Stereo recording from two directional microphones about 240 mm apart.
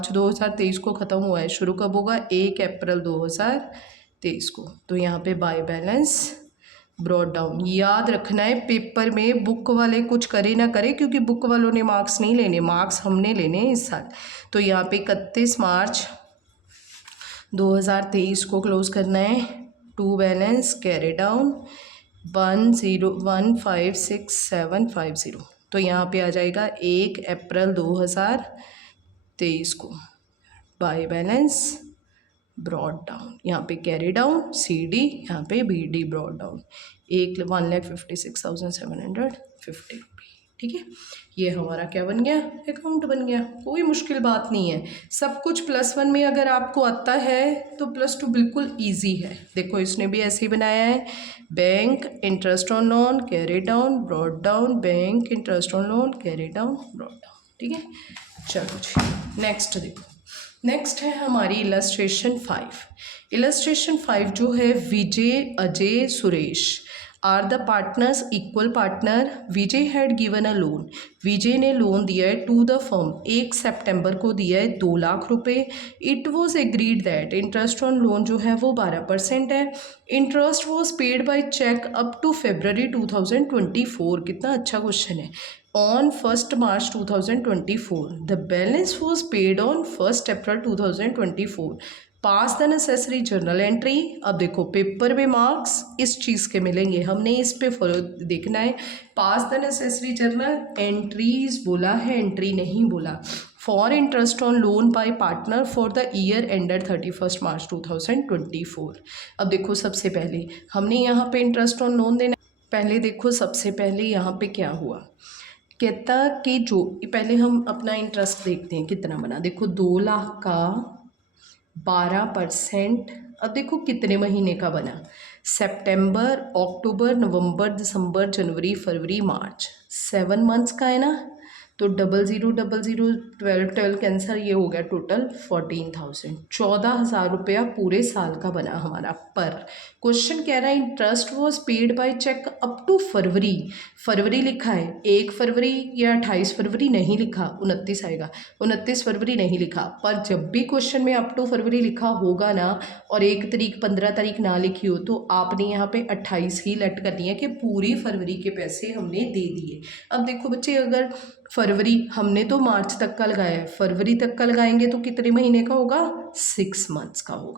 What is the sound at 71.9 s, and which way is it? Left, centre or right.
A woman's voice, right.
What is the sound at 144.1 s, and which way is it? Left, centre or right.
A woman's voice, right.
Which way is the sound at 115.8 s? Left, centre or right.
Right.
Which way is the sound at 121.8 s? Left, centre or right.
Right.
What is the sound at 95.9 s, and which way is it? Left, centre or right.
A woman's voice, right.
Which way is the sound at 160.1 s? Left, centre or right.
Right.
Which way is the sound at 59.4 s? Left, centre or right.
Right.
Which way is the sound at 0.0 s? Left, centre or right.
Right.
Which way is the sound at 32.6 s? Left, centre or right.
Right.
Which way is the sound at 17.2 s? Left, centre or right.
Right.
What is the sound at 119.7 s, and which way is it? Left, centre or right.
Speech, right.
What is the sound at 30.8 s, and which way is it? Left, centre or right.
A woman's voice, right.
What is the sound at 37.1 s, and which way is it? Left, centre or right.
A woman's voice, right.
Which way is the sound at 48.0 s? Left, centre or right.
Right.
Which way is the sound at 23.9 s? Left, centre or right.
Right.